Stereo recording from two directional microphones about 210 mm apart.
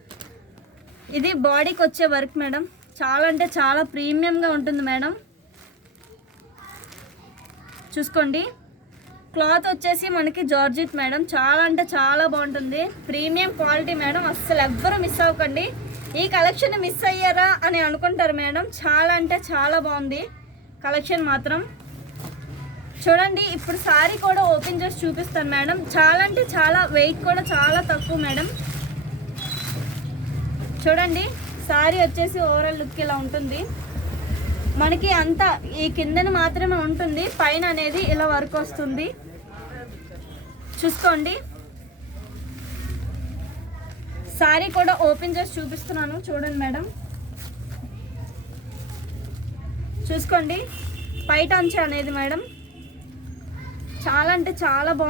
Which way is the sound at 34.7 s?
35° right (ahead or behind).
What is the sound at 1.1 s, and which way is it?
A woman's voice, 55° right (ahead or behind).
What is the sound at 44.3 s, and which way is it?
A woman's voice, 45° right (ahead or behind).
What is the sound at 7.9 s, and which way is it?
A woman's voice, 60° right (ahead or behind).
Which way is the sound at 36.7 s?
55° right (ahead or behind).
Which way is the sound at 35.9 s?
50° right (ahead or behind).